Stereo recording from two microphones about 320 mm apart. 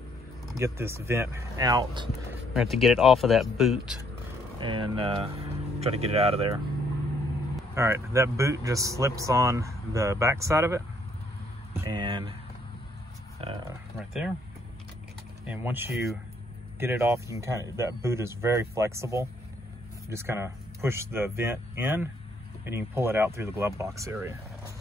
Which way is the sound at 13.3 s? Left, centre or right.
Centre.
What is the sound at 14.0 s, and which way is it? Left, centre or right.
Speech, centre.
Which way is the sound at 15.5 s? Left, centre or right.
Centre.